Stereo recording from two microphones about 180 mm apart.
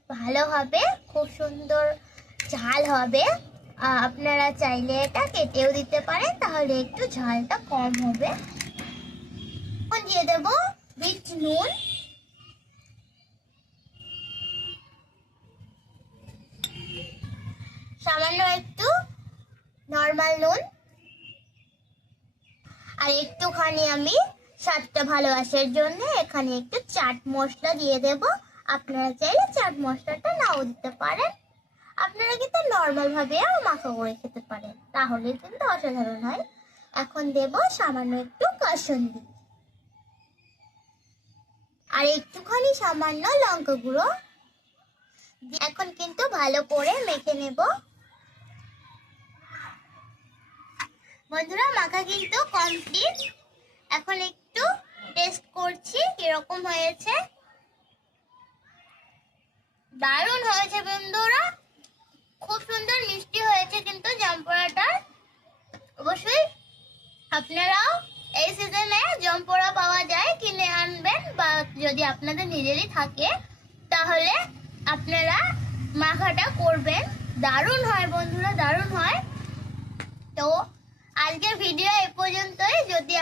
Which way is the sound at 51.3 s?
Centre (ahead or behind).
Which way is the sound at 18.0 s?
15° right (ahead or behind).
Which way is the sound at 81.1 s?
5° right (ahead or behind).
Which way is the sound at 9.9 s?
10° right (ahead or behind).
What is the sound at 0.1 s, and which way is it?
A child's voice, 5° left (ahead or behind).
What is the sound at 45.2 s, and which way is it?
A child's voice, 5° right (ahead or behind).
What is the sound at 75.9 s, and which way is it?
A woman's voice, 5° right (ahead or behind).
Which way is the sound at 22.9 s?
10° right (ahead or behind).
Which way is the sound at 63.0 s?
5° right (ahead or behind).